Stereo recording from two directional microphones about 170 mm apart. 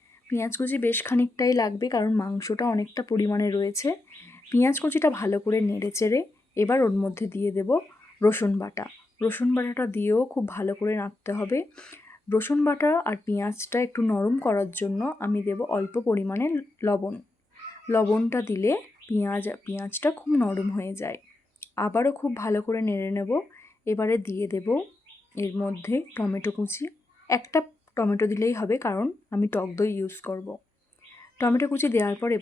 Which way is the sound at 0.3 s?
15° left (ahead or behind).